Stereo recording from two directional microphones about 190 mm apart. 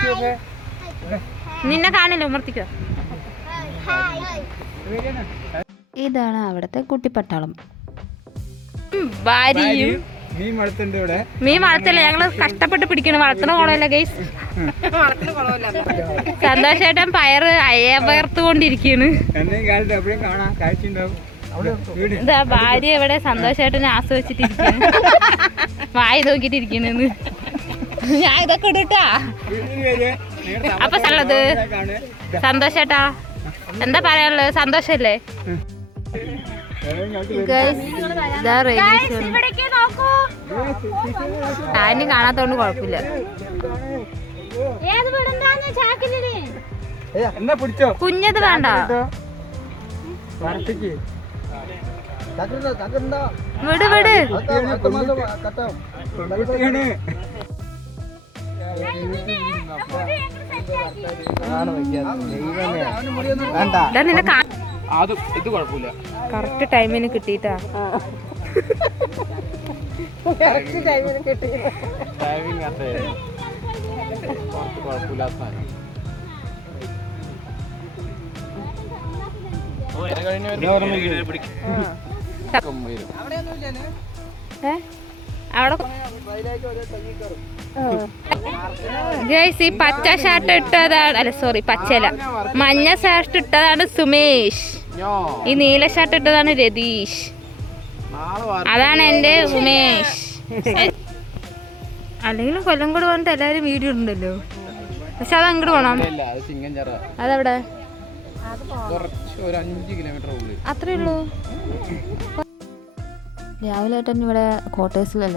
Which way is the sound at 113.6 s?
45° left (ahead or behind).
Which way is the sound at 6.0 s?
40° left (ahead or behind).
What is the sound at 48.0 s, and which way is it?
Speech, 10° right (ahead or behind).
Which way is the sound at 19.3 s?
60° right (ahead or behind).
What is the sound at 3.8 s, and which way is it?
A woman's voice, centre (ahead or behind).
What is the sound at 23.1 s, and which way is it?
A woman's voice, 10° left (ahead or behind).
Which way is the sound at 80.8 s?
5° right (ahead or behind).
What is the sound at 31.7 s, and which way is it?
Speech, 55° right (ahead or behind).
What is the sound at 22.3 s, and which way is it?
Speech, 10° left (ahead or behind).